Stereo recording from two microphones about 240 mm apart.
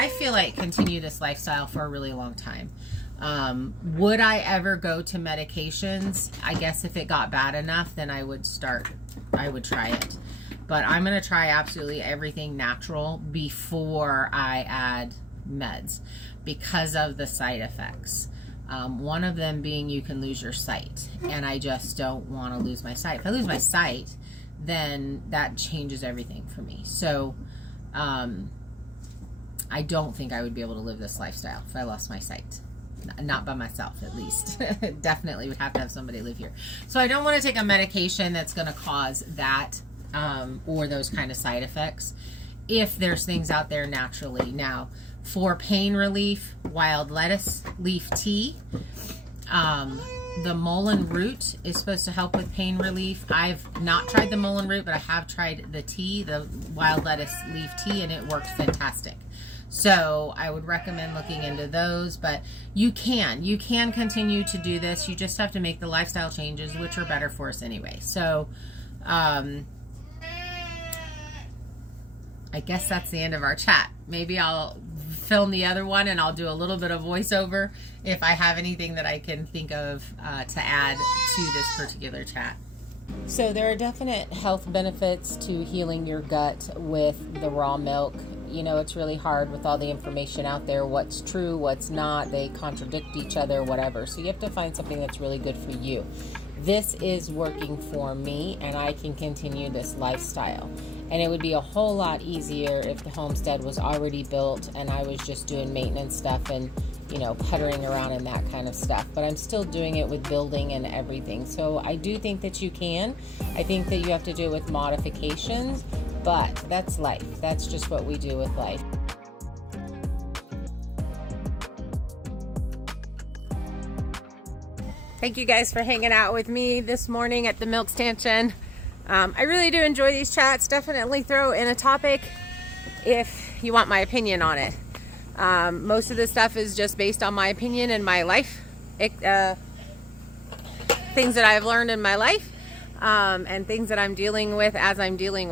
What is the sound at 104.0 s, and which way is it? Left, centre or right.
Speech, left.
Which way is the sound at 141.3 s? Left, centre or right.
Centre.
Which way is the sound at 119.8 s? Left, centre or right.
Centre.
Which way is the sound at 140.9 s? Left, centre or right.
Left.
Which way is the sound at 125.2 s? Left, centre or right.
Centre.